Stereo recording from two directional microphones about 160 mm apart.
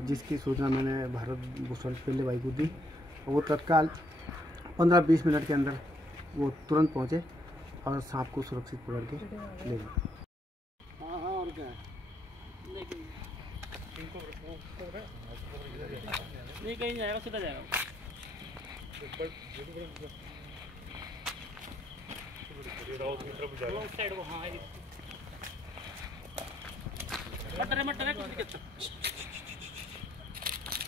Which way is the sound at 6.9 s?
20° right (ahead or behind).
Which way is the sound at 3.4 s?
25° right (ahead or behind).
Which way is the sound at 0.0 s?
25° right (ahead or behind).